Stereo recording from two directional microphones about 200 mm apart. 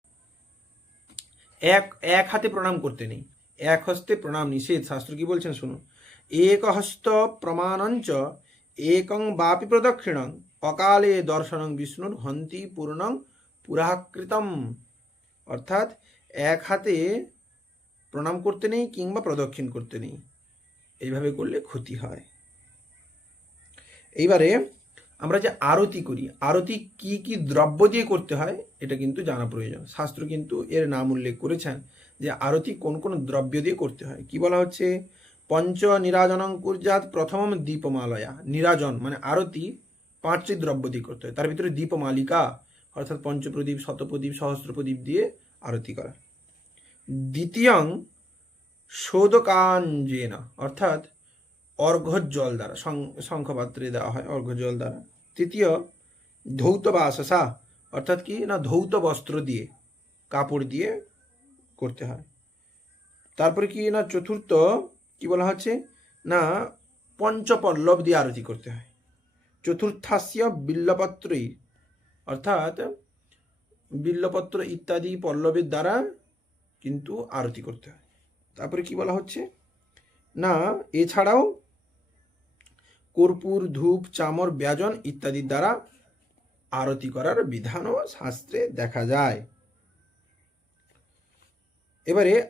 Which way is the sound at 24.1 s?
5° left (ahead or behind).